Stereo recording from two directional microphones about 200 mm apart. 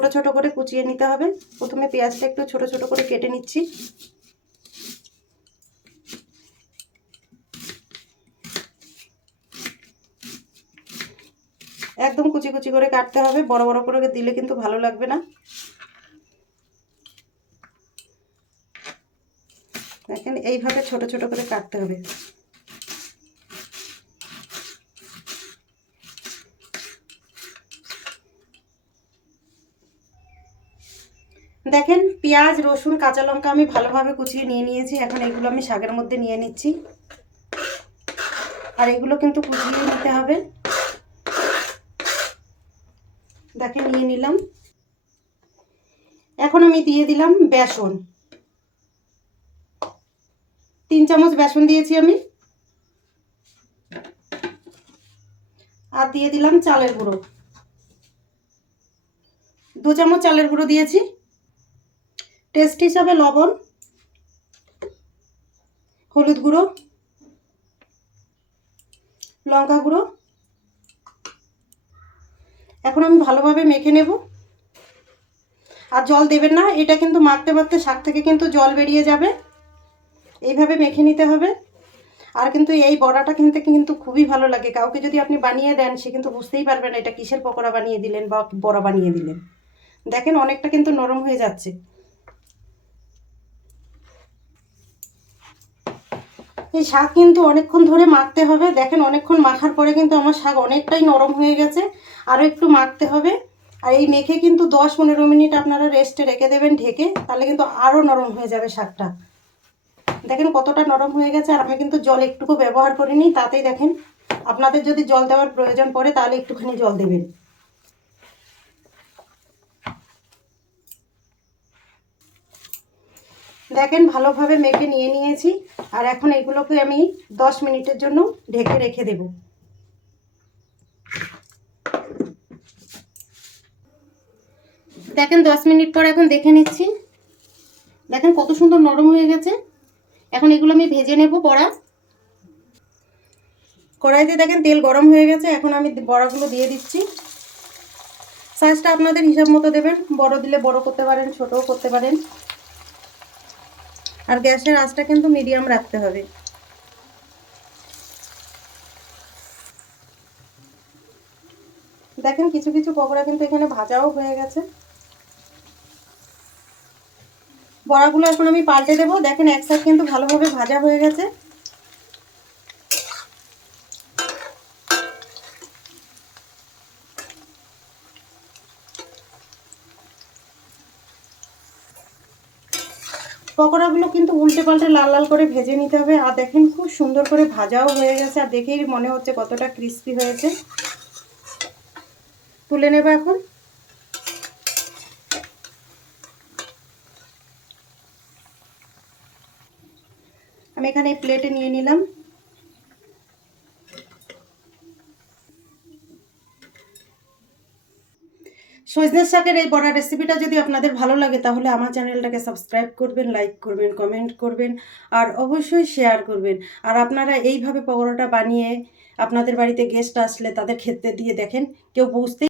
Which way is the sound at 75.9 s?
25° right (ahead or behind).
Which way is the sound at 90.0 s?
30° right (ahead or behind).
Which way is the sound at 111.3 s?
30° right (ahead or behind).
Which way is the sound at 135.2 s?
50° right (ahead or behind).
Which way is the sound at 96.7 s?
25° right (ahead or behind).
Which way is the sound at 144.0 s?
50° right (ahead or behind).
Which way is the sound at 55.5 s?
40° right (ahead or behind).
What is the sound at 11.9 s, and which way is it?
Speech, 35° right (ahead or behind).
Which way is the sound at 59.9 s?
50° right (ahead or behind).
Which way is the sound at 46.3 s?
30° right (ahead or behind).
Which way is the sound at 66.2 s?
40° right (ahead or behind).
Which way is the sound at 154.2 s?
50° right (ahead or behind).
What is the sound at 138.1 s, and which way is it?
Speech, 30° right (ahead or behind).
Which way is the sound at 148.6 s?
50° right (ahead or behind).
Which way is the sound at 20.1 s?
45° right (ahead or behind).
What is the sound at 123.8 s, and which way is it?
Speech, 20° right (ahead or behind).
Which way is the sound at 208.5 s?
40° right (ahead or behind).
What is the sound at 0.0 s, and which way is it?
Speech, 30° right (ahead or behind).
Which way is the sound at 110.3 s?
30° right (ahead or behind).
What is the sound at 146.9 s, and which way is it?
A woman's voice, 45° right (ahead or behind).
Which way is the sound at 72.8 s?
30° right (ahead or behind).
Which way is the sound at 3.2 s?
35° right (ahead or behind).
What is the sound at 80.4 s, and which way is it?
A woman's voice, 30° right (ahead or behind).